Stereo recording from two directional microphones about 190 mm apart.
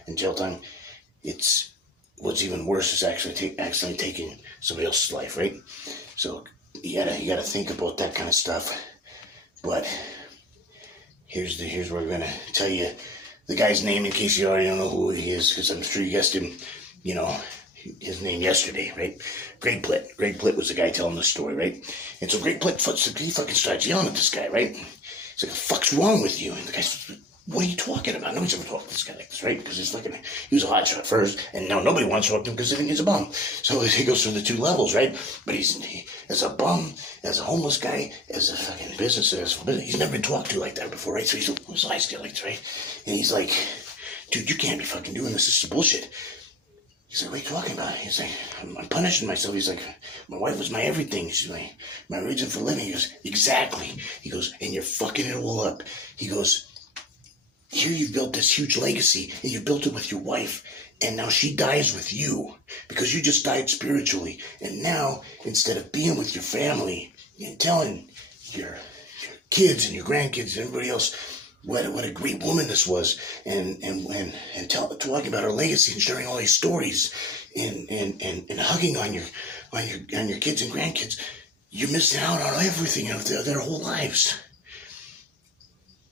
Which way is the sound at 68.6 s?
15° right (ahead or behind).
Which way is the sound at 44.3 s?
10° right (ahead or behind).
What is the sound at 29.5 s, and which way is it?
Speech, 20° right (ahead or behind).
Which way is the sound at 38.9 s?
10° right (ahead or behind).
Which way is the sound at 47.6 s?
20° right (ahead or behind).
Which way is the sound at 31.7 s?
5° right (ahead or behind).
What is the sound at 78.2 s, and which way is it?
Speech, 20° right (ahead or behind).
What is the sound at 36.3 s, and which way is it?
Speech, 10° right (ahead or behind).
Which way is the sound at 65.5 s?
15° right (ahead or behind).